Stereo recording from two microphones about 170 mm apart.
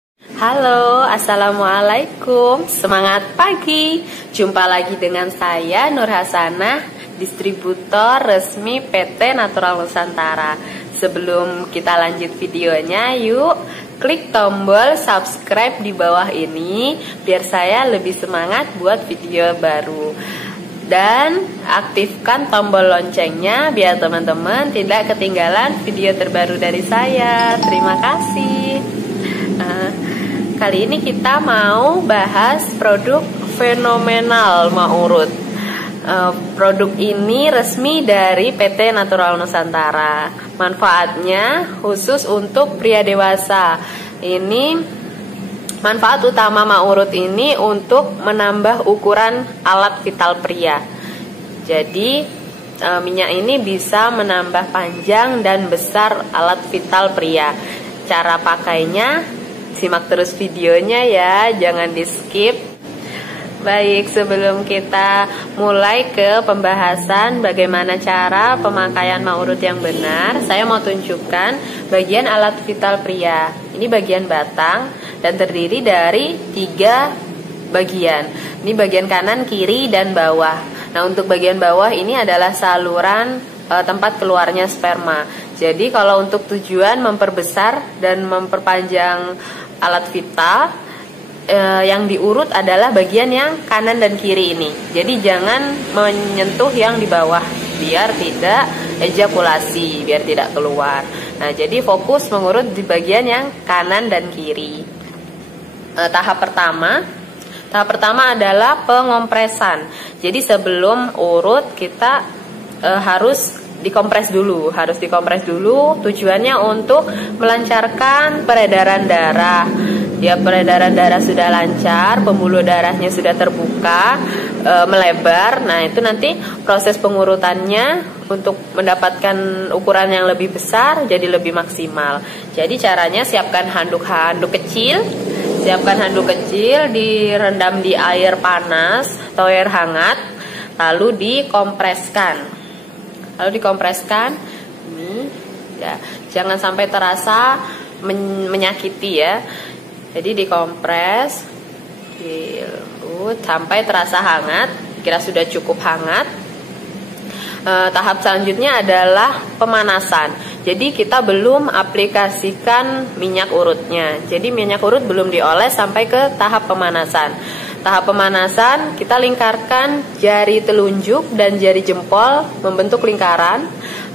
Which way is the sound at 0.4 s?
10° left (ahead or behind).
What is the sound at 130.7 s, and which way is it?
A woman's voice, 10° left (ahead or behind).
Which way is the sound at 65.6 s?
5° left (ahead or behind).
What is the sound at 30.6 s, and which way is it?
A woman's voice, 5° left (ahead or behind).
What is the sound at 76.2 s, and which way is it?
A woman's voice, 45° right (ahead or behind).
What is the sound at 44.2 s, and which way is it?
A woman's voice, 5° left (ahead or behind).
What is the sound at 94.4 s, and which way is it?
Speech, 35° left (ahead or behind).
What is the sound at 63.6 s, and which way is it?
A woman's voice, 5° left (ahead or behind).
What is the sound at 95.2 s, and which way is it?
A woman's voice, 5° left (ahead or behind).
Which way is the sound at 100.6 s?
10° left (ahead or behind).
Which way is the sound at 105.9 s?
Centre (ahead or behind).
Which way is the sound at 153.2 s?
5° left (ahead or behind).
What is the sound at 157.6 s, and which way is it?
A woman's voice, 5° left (ahead or behind).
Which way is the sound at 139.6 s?
5° left (ahead or behind).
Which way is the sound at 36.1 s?
10° left (ahead or behind).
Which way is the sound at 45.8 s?
10° left (ahead or behind).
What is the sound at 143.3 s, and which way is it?
A woman's voice, 5° left (ahead or behind).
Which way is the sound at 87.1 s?
5° left (ahead or behind).